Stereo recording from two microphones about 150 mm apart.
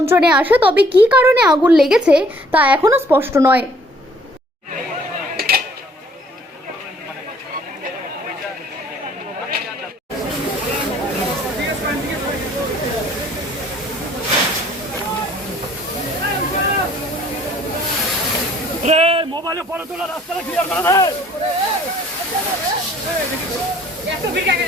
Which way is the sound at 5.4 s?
90° right.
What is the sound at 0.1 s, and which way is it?
A woman's voice, 10° right (ahead or behind).